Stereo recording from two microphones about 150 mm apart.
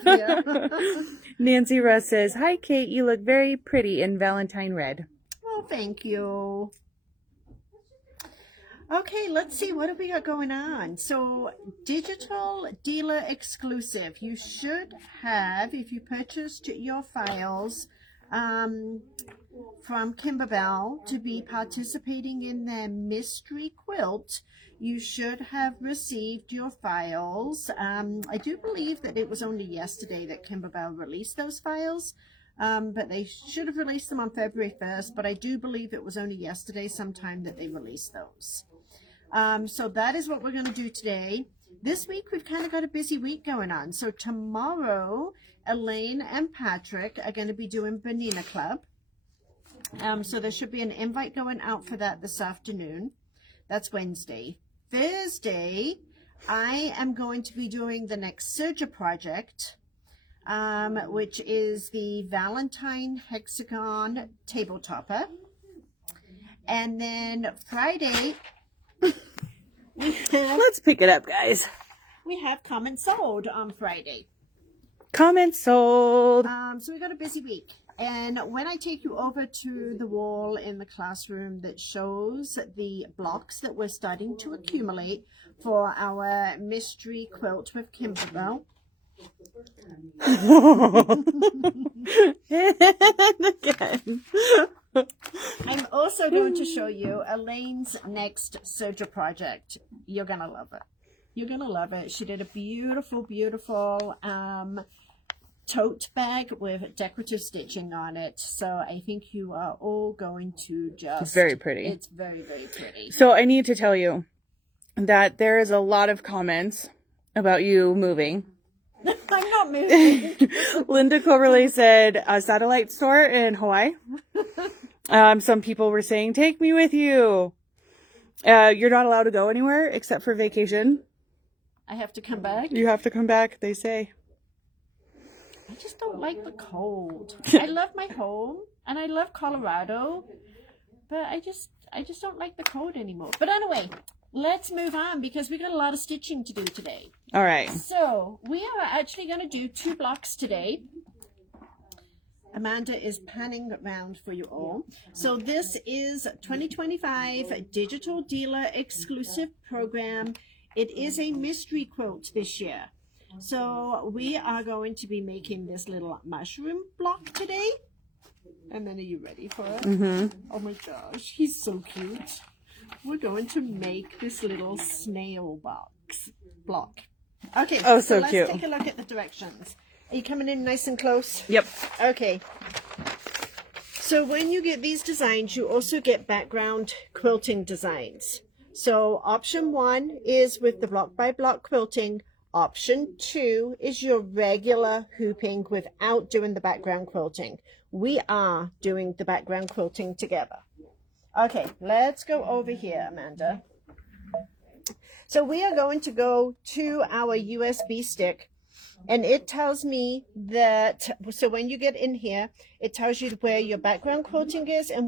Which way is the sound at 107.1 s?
25° right (ahead or behind).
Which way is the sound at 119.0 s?
40° right (ahead or behind).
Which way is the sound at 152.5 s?
40° right (ahead or behind).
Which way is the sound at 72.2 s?
40° right (ahead or behind).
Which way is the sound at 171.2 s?
40° right (ahead or behind).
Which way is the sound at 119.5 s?
40° right (ahead or behind).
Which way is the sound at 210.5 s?
45° right (ahead or behind).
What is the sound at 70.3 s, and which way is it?
Speech, 35° right (ahead or behind).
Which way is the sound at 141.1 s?
35° right (ahead or behind).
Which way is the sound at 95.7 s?
35° right (ahead or behind).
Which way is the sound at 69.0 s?
25° right (ahead or behind).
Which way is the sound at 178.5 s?
45° right (ahead or behind).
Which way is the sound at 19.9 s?
25° right (ahead or behind).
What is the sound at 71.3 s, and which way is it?
Speech, 15° right (ahead or behind).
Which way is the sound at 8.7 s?
25° right (ahead or behind).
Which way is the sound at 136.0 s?
30° right (ahead or behind).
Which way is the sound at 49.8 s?
25° right (ahead or behind).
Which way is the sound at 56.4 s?
25° right (ahead or behind).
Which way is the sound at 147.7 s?
40° right (ahead or behind).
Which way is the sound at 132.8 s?
10° right (ahead or behind).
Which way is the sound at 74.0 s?
25° right (ahead or behind).